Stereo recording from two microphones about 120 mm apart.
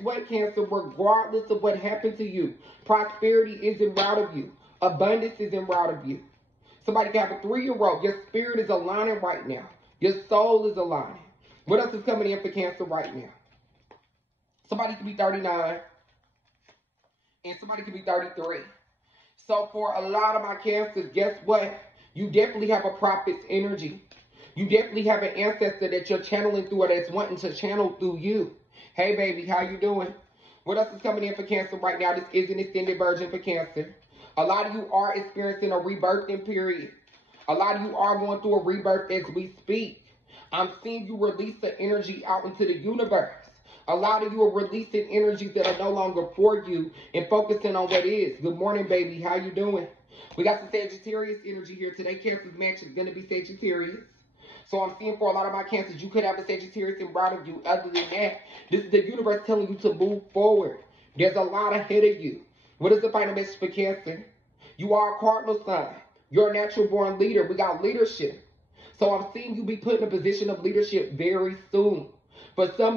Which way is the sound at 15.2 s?
15° right (ahead or behind).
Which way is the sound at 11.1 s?
20° right (ahead or behind).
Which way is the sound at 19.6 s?
15° right (ahead or behind).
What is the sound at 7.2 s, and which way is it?
Speech, 15° right (ahead or behind).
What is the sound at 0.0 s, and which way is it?
Speech, 20° right (ahead or behind).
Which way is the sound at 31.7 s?
15° left (ahead or behind).